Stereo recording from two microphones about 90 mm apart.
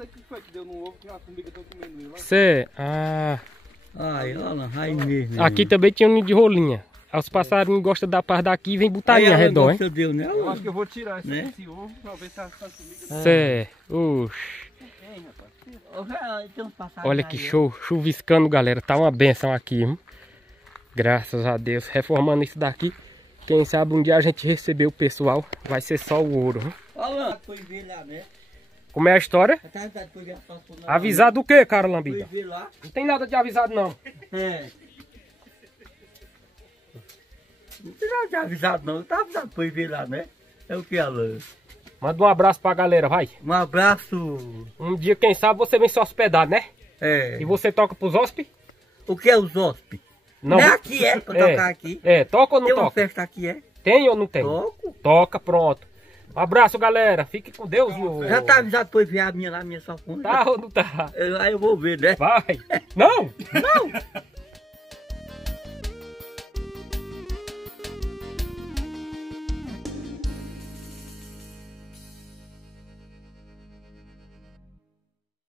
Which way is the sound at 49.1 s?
40° left (ahead or behind).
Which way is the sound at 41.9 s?
15° right (ahead or behind).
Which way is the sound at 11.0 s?
10° right (ahead or behind).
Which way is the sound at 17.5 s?
30° left (ahead or behind).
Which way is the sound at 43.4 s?
20° left (ahead or behind).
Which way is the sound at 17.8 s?
15° left (ahead or behind).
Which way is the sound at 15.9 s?
25° right (ahead or behind).